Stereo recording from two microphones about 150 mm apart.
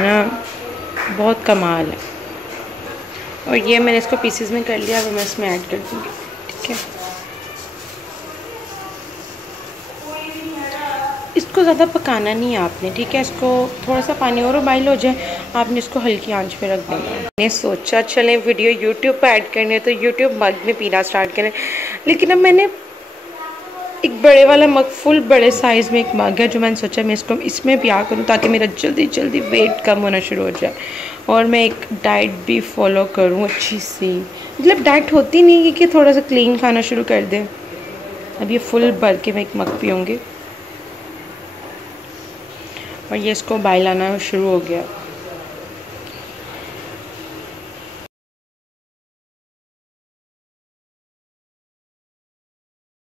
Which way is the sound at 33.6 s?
20° right (ahead or behind).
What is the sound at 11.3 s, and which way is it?
A woman's voice, centre (ahead or behind).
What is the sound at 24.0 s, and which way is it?
A woman's voice, centre (ahead or behind).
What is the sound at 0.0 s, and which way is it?
Music, centre (ahead or behind).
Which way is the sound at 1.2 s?
10° right (ahead or behind).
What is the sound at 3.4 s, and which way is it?
A woman's voice, centre (ahead or behind).